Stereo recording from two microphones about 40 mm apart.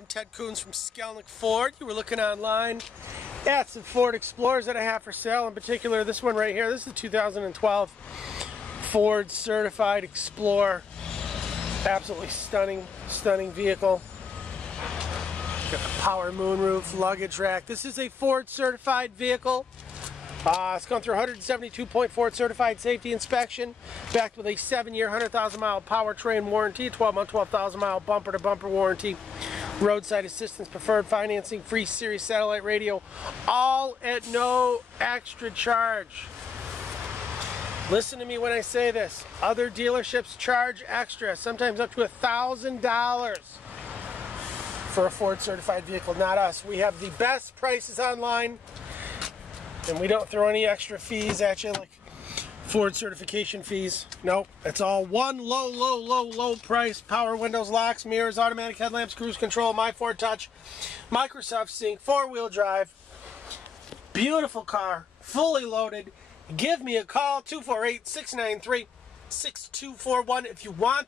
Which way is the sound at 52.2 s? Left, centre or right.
Right.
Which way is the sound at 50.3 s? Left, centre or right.
Right.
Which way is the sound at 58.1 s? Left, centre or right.
Left.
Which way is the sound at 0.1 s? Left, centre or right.
Centre.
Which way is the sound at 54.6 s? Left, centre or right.
Right.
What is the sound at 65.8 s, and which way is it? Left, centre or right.
Speech, centre.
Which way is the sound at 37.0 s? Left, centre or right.
Right.